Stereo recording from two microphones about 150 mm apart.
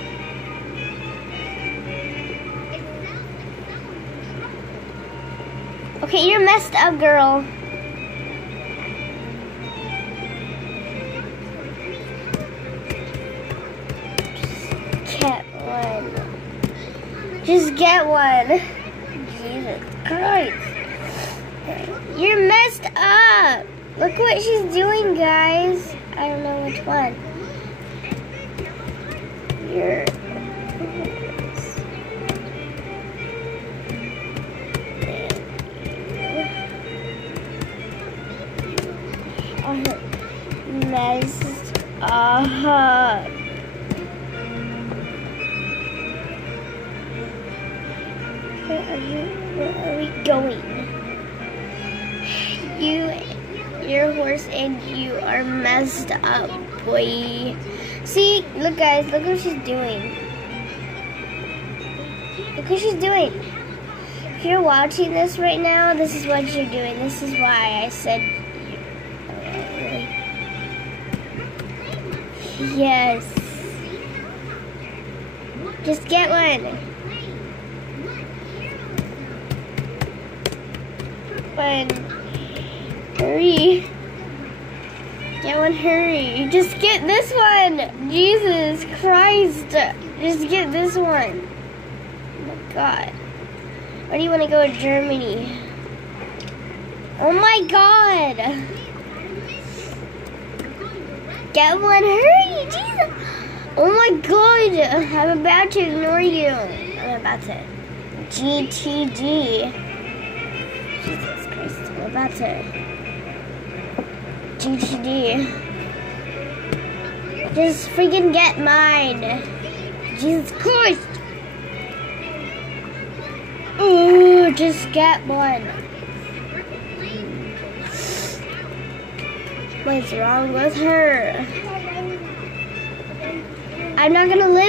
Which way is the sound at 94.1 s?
90° right.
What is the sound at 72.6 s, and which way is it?
A woman's voice, 90° right.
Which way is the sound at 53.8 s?
75° right (ahead or behind).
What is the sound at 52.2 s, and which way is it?
Music, 65° right (ahead or behind).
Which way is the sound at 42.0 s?
50° right (ahead or behind).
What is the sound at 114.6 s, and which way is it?
A child's voice, 90° right.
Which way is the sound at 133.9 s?
85° right.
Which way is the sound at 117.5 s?
90° right.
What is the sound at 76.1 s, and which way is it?
A woman's voice, 90° right.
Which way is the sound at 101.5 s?
90° right.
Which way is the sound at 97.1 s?
90° right.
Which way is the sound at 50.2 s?
55° right (ahead or behind).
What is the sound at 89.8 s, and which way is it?
Speech, 90° right.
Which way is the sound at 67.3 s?
70° right (ahead or behind).